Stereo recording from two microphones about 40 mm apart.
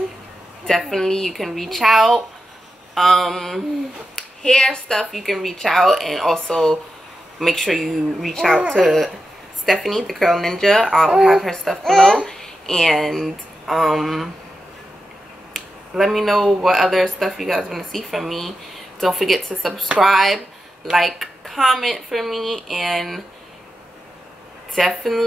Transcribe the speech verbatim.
definitely you can reach out. Um, hair stuff, you can reach out, and also make sure you reach out to Stephanie, the Curl Ninja. I'll have her stuff below, and um, let me know what other stuff you guys want to see from me. Don't forget to subscribe, like, comment for me, and definitely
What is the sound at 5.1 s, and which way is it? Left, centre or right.
A woman's voice, centre.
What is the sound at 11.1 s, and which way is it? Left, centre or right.
A woman's voice, centre.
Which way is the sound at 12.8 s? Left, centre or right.
Centre.